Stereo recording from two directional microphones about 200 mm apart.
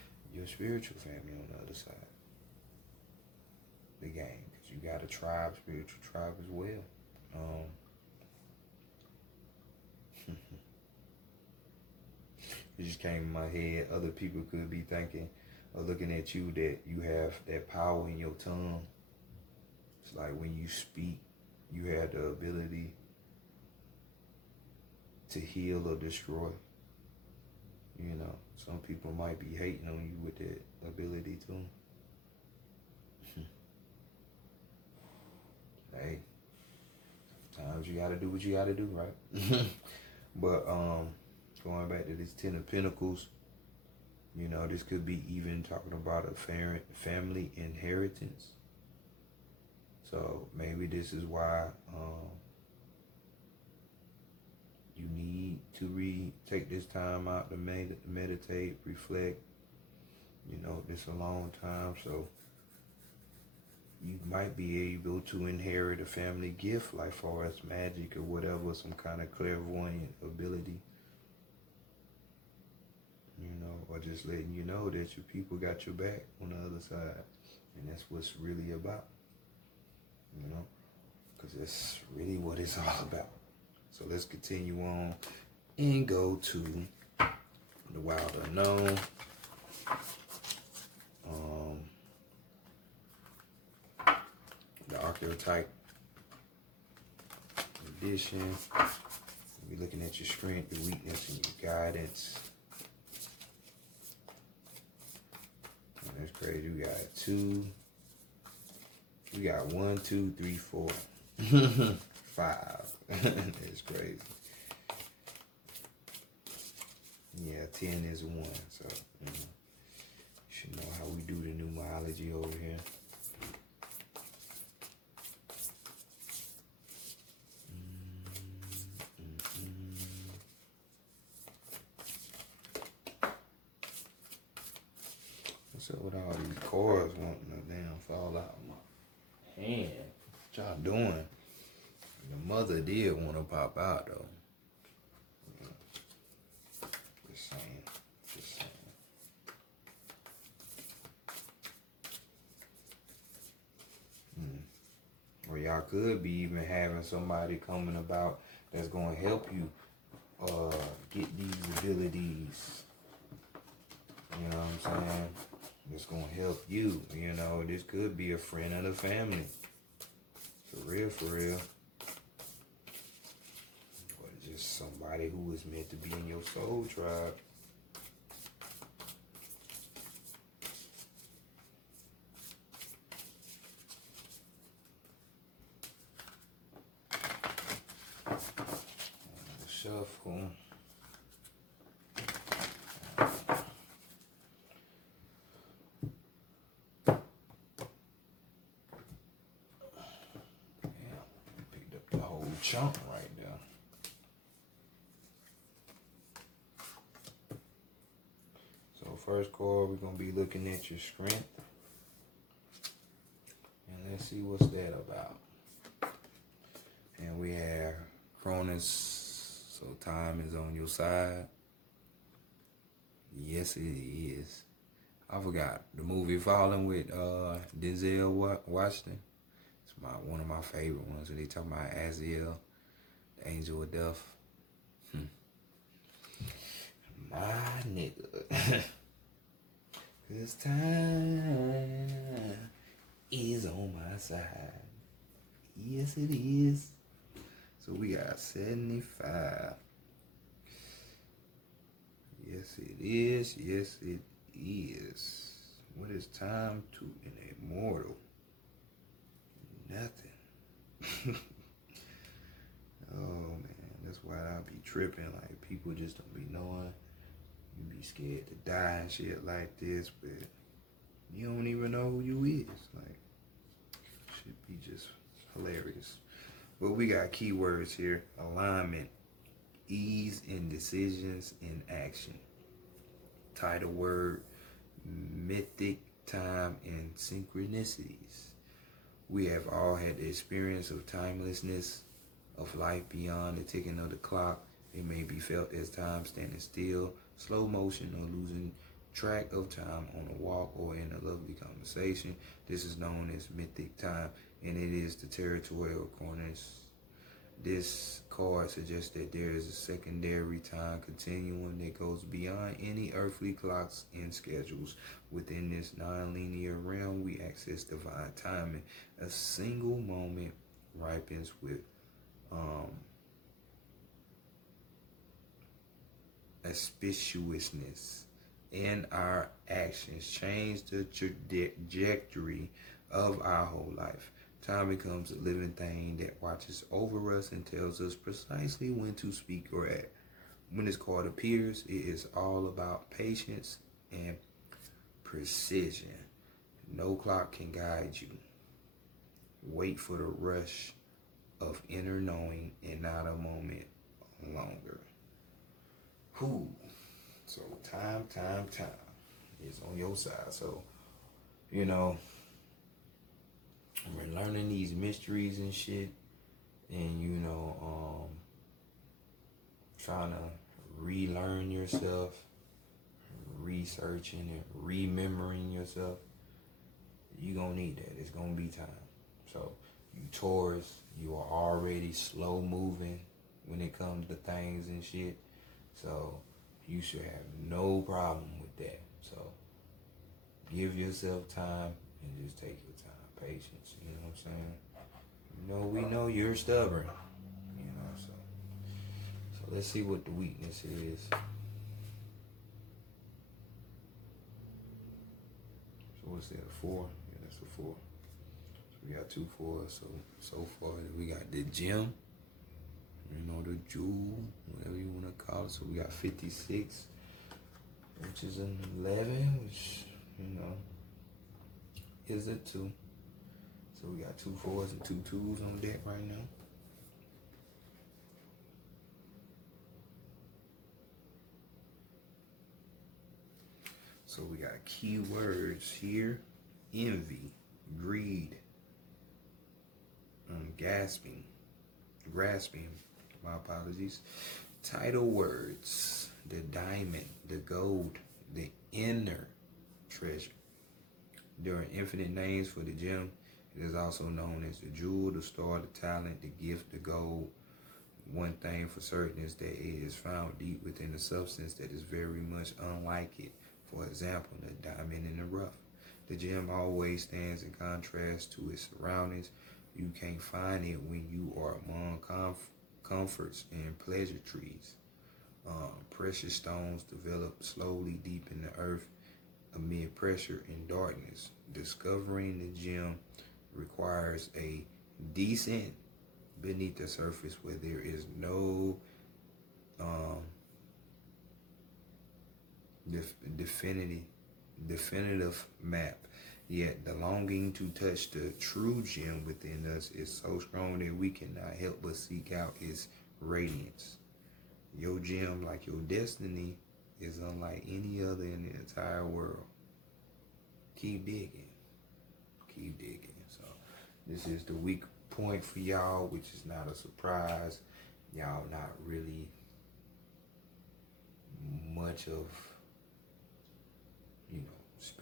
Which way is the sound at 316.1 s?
50° right (ahead or behind).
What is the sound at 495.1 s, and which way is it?
Speech, 50° right (ahead or behind).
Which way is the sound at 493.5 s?
50° right (ahead or behind).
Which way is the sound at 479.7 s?
50° right (ahead or behind).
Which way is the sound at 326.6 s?
50° right (ahead or behind).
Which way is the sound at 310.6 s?
50° right (ahead or behind).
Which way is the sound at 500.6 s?
50° right (ahead or behind).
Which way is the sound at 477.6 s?
50° right (ahead or behind).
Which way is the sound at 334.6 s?
50° right (ahead or behind).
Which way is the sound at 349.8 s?
50° right (ahead or behind).